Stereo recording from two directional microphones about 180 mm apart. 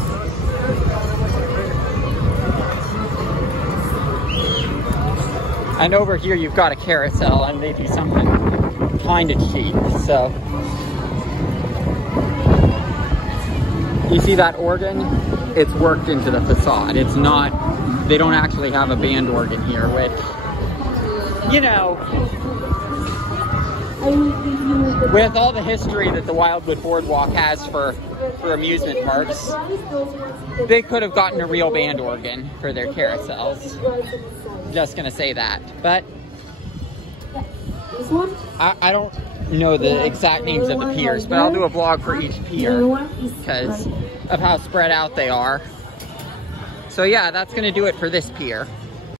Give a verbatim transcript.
And over here you've got a carousel and they do something kind of cheap, so. You see that organ? It's worked into the facade. It's not, they don't actually have a band organ here, which, you know, with all the history that the Wildwood Boardwalk has for, for amusement parks, they could have gotten a real band organ for their carousels. Just gonna say that, but I, I don't know the exact names of the piers, but I'll do a vlog for each pier because of how spread out they are. So yeah, that's gonna do it for this pier.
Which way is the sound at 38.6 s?
35° left (ahead or behind).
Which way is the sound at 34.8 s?
35° left (ahead or behind).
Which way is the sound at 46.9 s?
25° left (ahead or behind).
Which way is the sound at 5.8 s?
30° left (ahead or behind).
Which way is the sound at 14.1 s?
25° left (ahead or behind).